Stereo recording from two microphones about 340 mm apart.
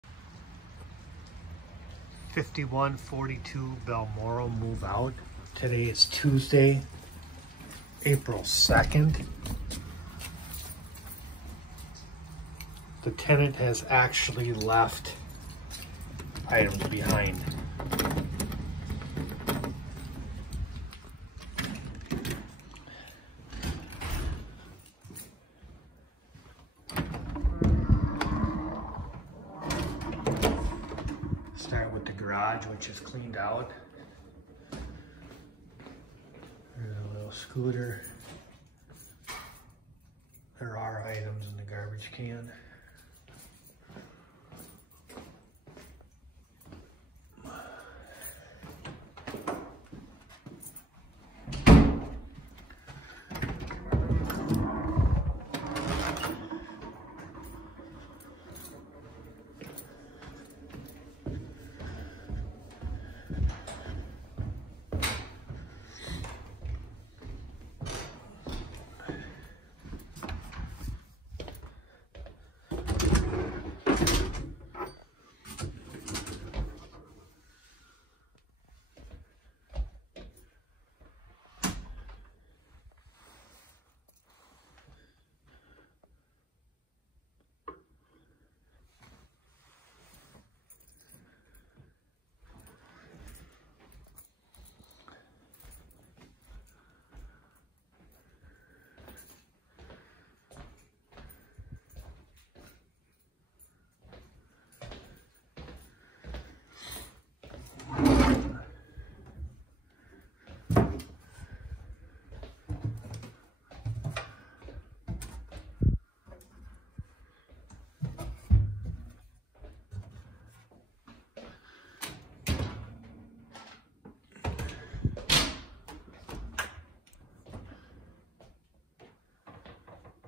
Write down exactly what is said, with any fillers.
fifty-one forty-two Balmoral move out. Today is Tuesday, April second. The tenant has actually left items behind. Start with the garage, which is cleaned out. There's a little scooter. There are items in the garbage can.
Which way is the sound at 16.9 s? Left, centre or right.
Centre.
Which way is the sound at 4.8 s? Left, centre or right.
Centre.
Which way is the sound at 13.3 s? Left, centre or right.
Centre.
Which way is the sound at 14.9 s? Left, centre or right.
Left.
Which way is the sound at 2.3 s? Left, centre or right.
Centre.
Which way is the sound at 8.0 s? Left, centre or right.
Centre.